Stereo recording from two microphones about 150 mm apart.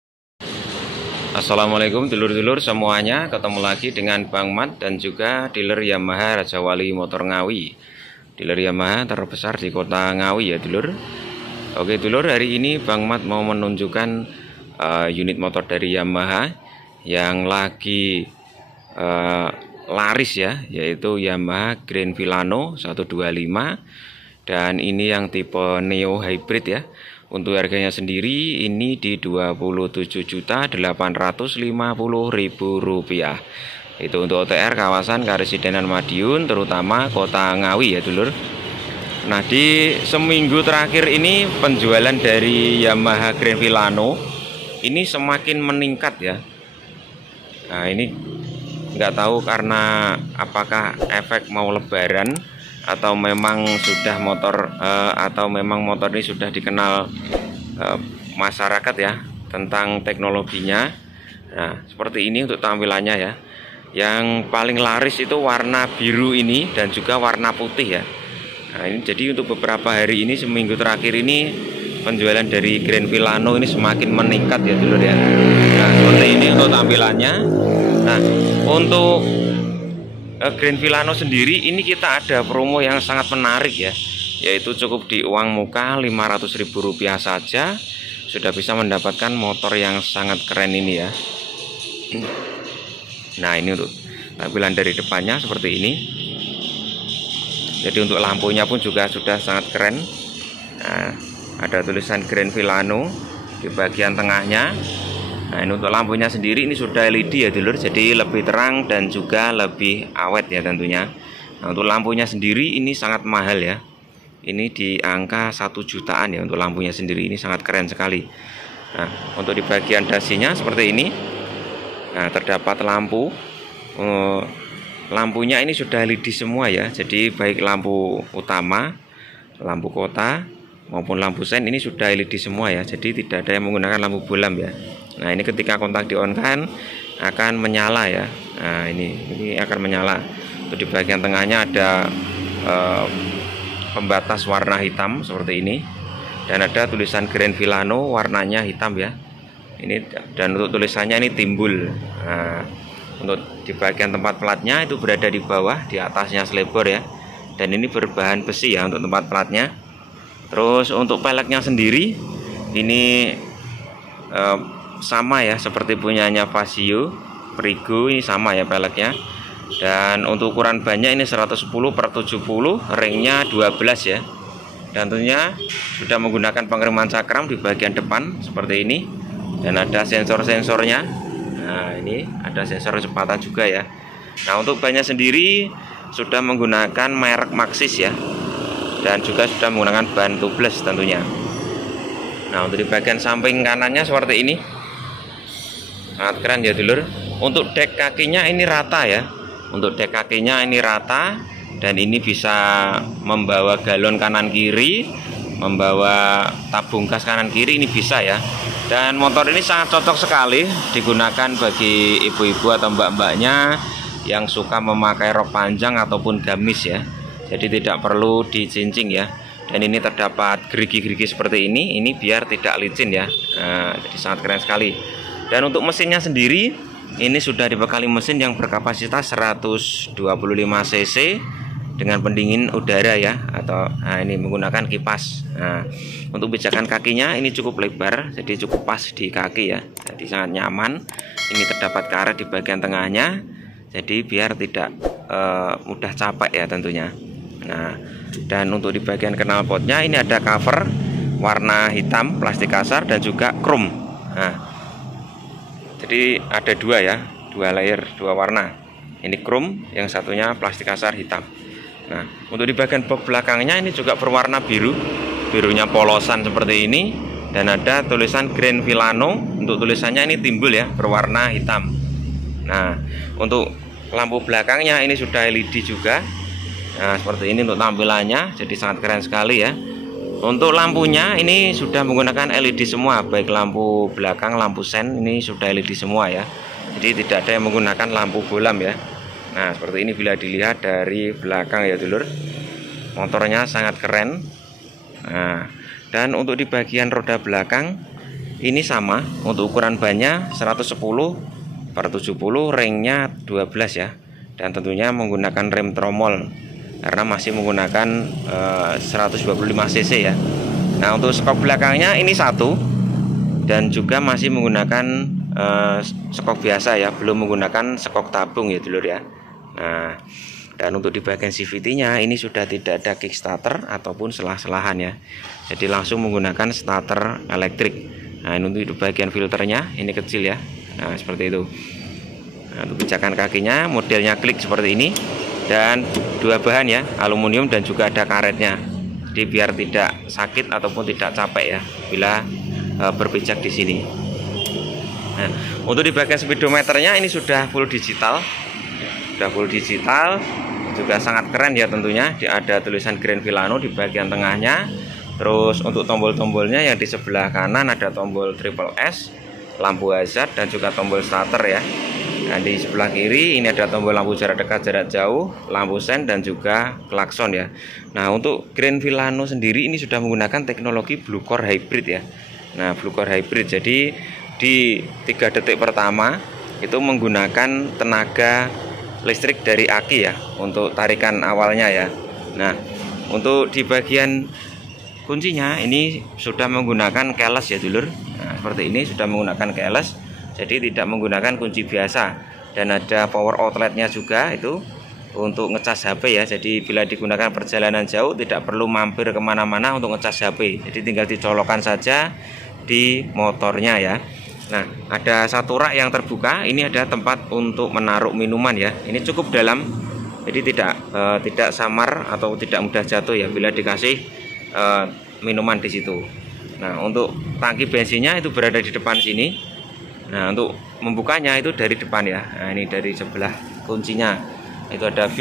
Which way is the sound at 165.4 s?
Centre (ahead or behind).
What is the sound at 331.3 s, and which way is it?
Speech, centre (ahead or behind).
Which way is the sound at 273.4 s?
Centre (ahead or behind).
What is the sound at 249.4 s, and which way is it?
Speech, centre (ahead or behind).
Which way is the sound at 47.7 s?
Centre (ahead or behind).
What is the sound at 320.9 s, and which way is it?
Speech, 45° right (ahead or behind).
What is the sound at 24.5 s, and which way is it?
Speech, 5° right (ahead or behind).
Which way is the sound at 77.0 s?
20° right (ahead or behind).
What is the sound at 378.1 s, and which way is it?
Speech, 5° left (ahead or behind).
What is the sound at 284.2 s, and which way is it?
Speech, 5° right (ahead or behind).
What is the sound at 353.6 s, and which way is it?
Speech, 5° left (ahead or behind).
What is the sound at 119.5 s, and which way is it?
Speech, centre (ahead or behind).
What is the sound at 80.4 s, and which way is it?
A man's voice, 5° left (ahead or behind).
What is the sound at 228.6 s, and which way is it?
Speech, 25° right (ahead or behind).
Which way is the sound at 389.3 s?
5° left (ahead or behind).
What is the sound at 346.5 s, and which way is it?
Speech, 10° left (ahead or behind).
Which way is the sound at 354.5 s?
15° left (ahead or behind).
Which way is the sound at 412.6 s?
10° left (ahead or behind).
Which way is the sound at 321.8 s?
20° right (ahead or behind).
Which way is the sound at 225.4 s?
25° left (ahead or behind).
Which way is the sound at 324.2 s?
5° right (ahead or behind).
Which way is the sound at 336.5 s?
Centre (ahead or behind).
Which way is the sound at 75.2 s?
65° left (ahead or behind).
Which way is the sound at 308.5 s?
35° right (ahead or behind).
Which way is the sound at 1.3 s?
5° right (ahead or behind).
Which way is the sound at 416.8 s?
15° left (ahead or behind).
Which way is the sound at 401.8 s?
15° left (ahead or behind).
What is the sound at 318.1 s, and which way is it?
Speech, 20° right (ahead or behind).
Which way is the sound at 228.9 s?
10° right (ahead or behind).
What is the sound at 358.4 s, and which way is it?
Speech, 10° left (ahead or behind).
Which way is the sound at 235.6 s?
10° right (ahead or behind).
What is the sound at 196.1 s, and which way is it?
Speech, 5° right (ahead or behind).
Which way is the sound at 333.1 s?
10° right (ahead or behind).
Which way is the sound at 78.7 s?
5° left (ahead or behind).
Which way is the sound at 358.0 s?
Centre (ahead or behind).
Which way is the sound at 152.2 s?
5° right (ahead or behind).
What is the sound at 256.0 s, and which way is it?
Speech, 5° left (ahead or behind).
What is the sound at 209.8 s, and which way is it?
Speech, 15° right (ahead or behind).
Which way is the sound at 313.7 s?
Centre (ahead or behind).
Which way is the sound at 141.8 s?
Centre (ahead or behind).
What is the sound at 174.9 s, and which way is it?
A man's voice, 15° right (ahead or behind).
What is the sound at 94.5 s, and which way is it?
Speech, 5° right (ahead or behind).